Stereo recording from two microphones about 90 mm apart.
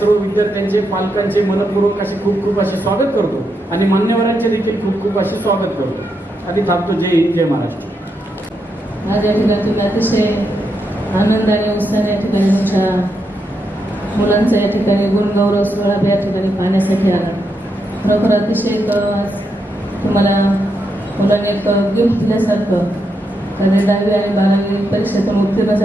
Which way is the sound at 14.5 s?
20° right (ahead or behind).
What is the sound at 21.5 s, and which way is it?
Speech, 25° right (ahead or behind).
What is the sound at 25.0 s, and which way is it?
Speech, 20° right (ahead or behind).